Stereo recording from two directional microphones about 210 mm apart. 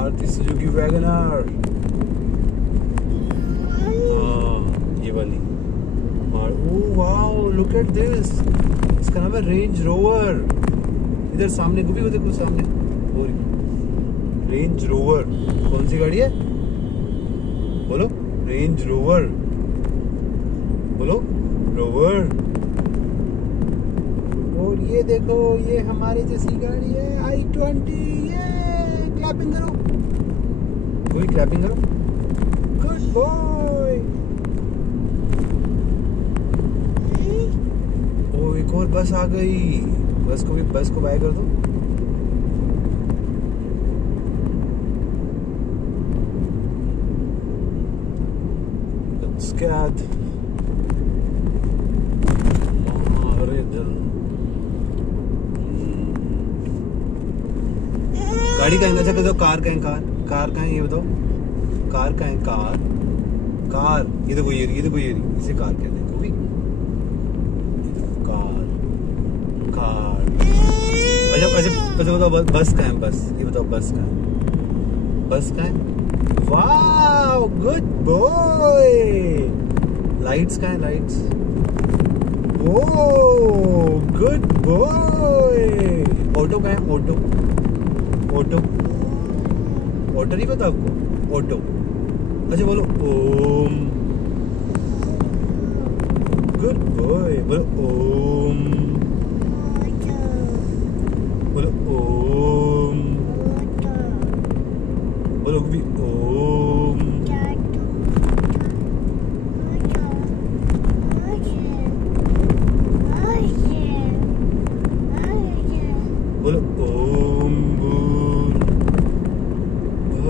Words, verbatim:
Maruti Suzuki WagonR, हाँ ये वाली। Oh wow, look at this, इसका नाम है रेंज रोवर। इधर सामने गुबी को देखो, सामने रेंज रोवर। कौन सी गाड़ी है बोलो? रेंज रोवर बोलो, रोवर। और ये देखो, ये हमारे जैसी गाड़ी है आई ट्वेंटी। ये क्लैपिंग करो, कोई क्लैपिंग करो, गुड बॉय। ओ एक और बस आ गई, बस को भी, बस को बाय कर दो। स्कैद, अरे दिल, गाड़ी का अच्छा बताओ, कार का है, कार कार का है ये बताओ, कार का है, कार कार ये देखो, ये ये देखो, ये इसे कार कहते हैं कभी। कार कार अच्छा अच्छा अच्छा बताओ, बस का है, बस ये बताओ, बस का है, बस का है। Wow good boy. लाइट्स का है, लाइट्स। ओ गुड बॉय। ऑटो का है, ऑटो ऑटो ऑटो नहीं पता आपको? ऑटो अच्छा बोलो ओम, गुड बॉय। बोलो ओम, बोलो ओम, बोलो भी ओम। बोलो ओम।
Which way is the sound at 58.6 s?
30° right (ahead or behind).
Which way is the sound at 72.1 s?
45° right (ahead or behind).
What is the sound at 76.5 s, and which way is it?
Speech, 45° right (ahead or behind).